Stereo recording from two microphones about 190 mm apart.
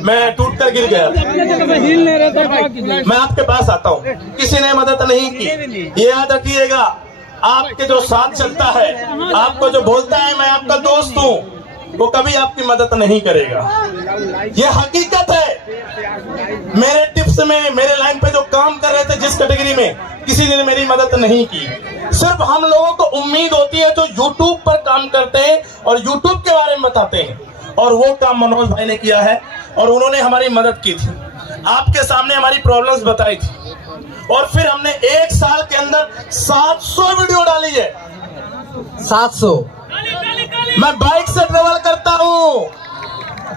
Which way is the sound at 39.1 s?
10° right (ahead or behind).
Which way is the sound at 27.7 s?
45° right (ahead or behind).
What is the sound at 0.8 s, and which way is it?
Speech, 40° left (ahead or behind).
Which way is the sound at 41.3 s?
10° right (ahead or behind).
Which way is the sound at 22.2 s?
35° right (ahead or behind).